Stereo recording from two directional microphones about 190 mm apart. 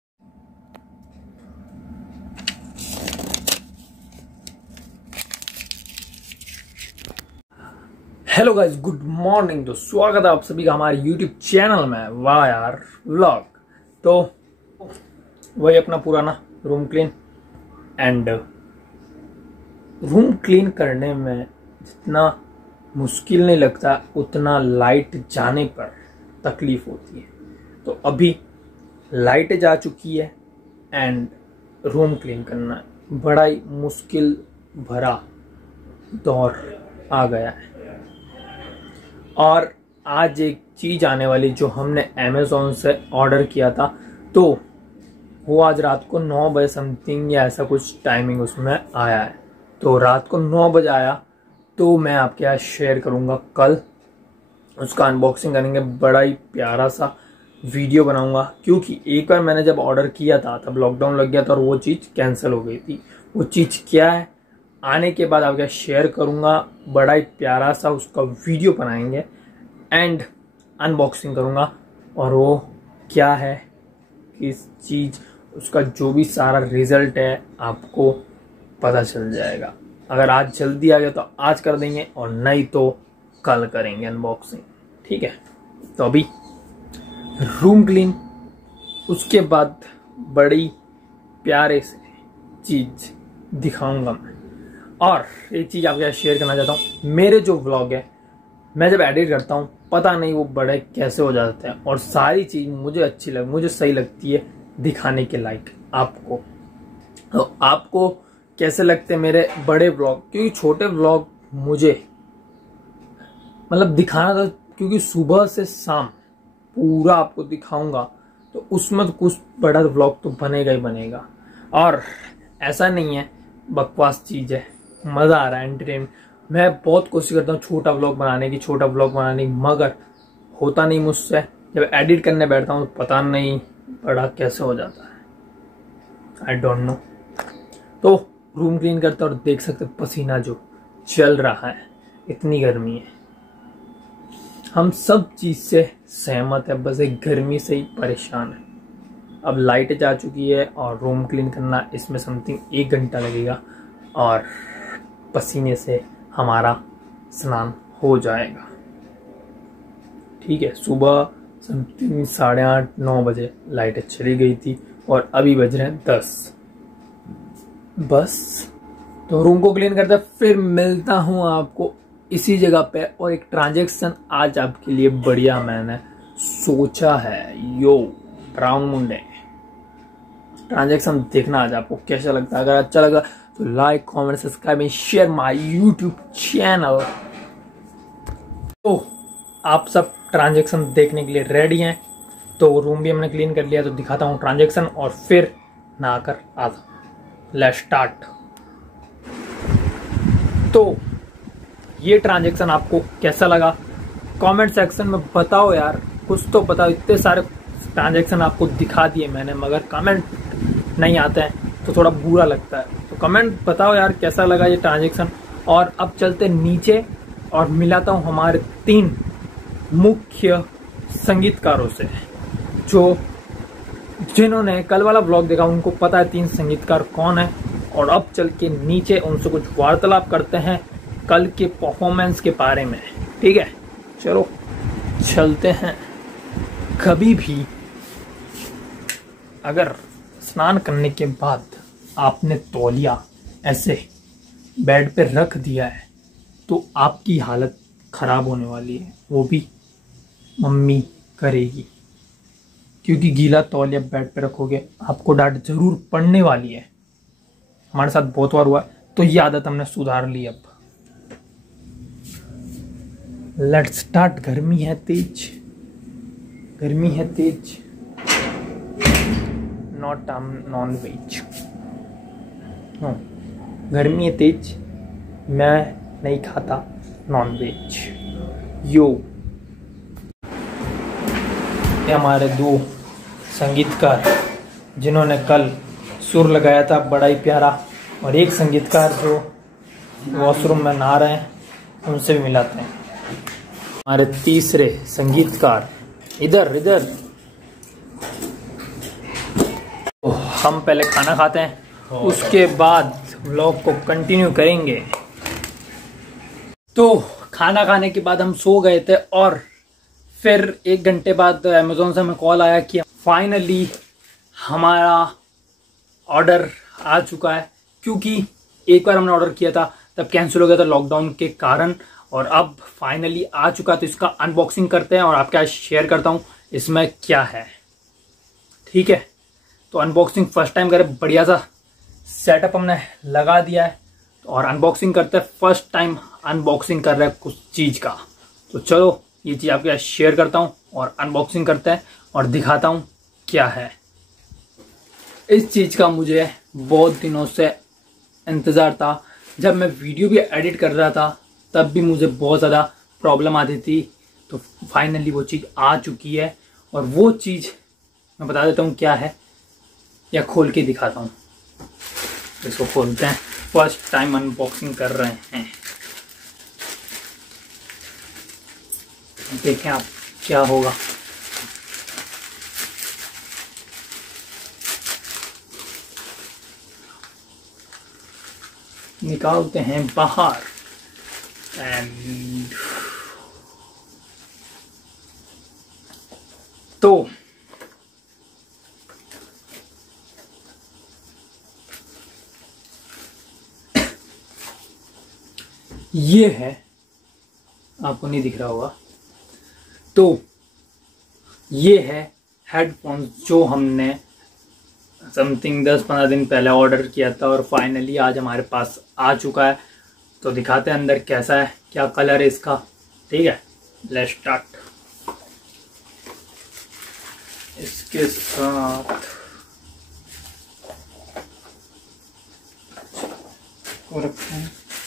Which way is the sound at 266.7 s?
Centre (ahead or behind).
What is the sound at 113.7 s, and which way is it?
Speech, 15° left (ahead or behind).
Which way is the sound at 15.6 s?
5° left (ahead or behind).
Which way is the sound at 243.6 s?
15° left (ahead or behind).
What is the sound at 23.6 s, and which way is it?
Speech, 15° left (ahead or behind).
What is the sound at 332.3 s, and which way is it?
Speech, 10° right (ahead or behind).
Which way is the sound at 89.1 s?
10° left (ahead or behind).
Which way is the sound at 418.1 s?
Centre (ahead or behind).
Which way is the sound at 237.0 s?
5° right (ahead or behind).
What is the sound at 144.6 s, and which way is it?
Speech, 15° left (ahead or behind).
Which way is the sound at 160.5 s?
10° left (ahead or behind).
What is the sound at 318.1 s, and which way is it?
Speech, 5° left (ahead or behind).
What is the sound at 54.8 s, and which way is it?
Speech, 10° left (ahead or behind).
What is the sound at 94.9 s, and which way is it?
Speech, 10° left (ahead or behind).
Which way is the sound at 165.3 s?
10° left (ahead or behind).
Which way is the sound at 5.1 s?
55° right (ahead or behind).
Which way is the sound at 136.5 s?
5° left (ahead or behind).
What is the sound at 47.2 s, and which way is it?
Speech, 10° left (ahead or behind).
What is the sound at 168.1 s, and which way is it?
Speech, 10° left (ahead or behind).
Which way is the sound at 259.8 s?
5° left (ahead or behind).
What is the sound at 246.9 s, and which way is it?
Speech, 5° left (ahead or behind).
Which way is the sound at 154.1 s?
10° left (ahead or behind).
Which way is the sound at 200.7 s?
5° left (ahead or behind).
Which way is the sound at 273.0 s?
Centre (ahead or behind).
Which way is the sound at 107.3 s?
15° left (ahead or behind).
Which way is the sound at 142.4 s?
10° left (ahead or behind).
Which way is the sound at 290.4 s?
10° left (ahead or behind).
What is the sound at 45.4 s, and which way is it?
Speech, 10° left (ahead or behind).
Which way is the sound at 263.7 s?
Centre (ahead or behind).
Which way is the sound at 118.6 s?
10° left (ahead or behind).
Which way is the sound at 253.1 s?
5° left (ahead or behind).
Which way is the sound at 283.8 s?
Centre (ahead or behind).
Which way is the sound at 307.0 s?
Centre (ahead or behind).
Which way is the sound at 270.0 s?
Centre (ahead or behind).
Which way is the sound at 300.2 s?
5° right (ahead or behind).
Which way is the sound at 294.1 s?
25° right (ahead or behind).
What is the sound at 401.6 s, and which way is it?
Speech, 5° left (ahead or behind).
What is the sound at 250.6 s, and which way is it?
Speech, 10° left (ahead or behind).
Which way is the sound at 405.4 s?
Centre (ahead or behind).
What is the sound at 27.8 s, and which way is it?
Speech, 15° left (ahead or behind).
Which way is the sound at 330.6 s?
5° left (ahead or behind).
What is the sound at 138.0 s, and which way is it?
Speech, 10° left (ahead or behind).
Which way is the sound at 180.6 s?
10° left (ahead or behind).